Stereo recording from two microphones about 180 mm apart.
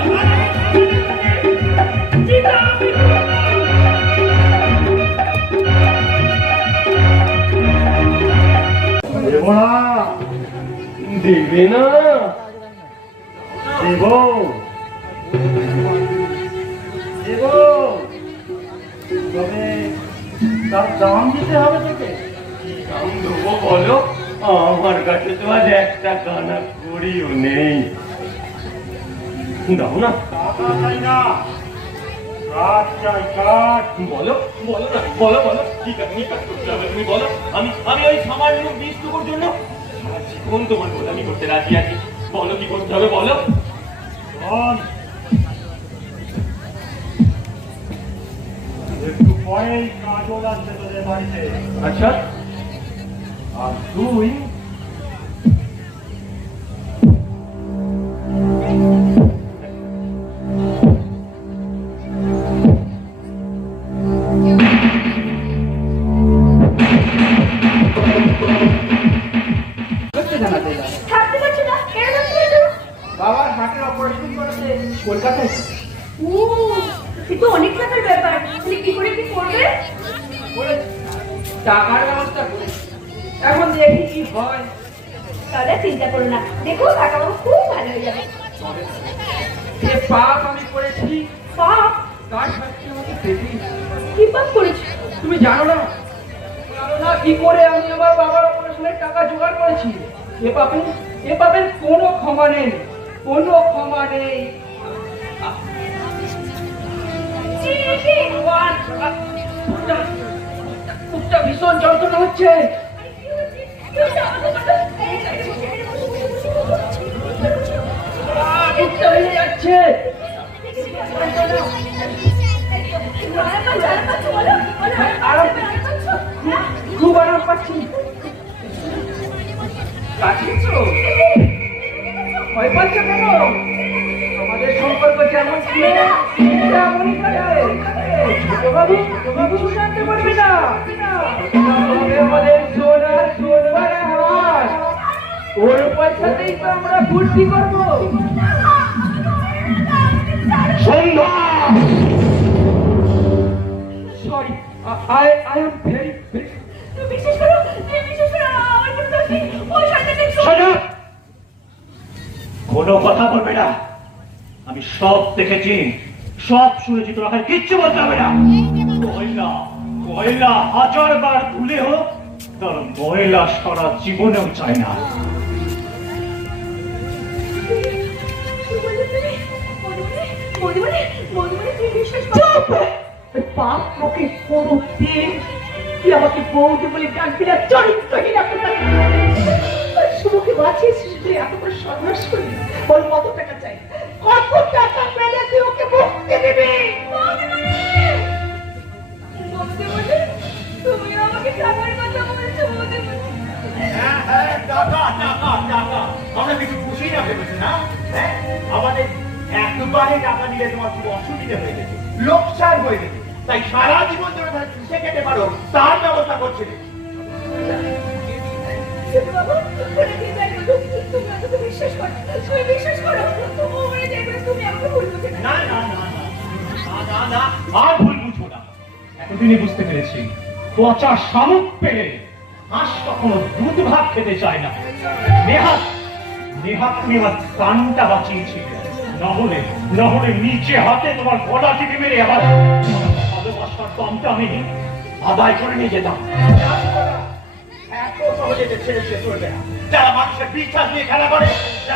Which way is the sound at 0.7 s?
35° left (ahead or behind).